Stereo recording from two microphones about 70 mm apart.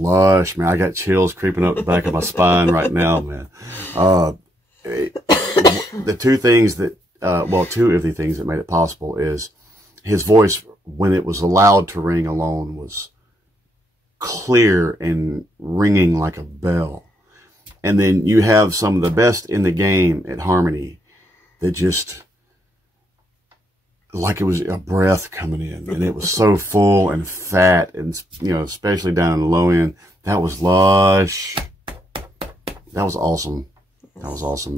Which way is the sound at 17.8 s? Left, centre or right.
Right.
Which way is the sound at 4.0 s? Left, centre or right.
Right.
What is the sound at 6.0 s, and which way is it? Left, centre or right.
Speech, right.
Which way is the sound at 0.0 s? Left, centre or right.
Right.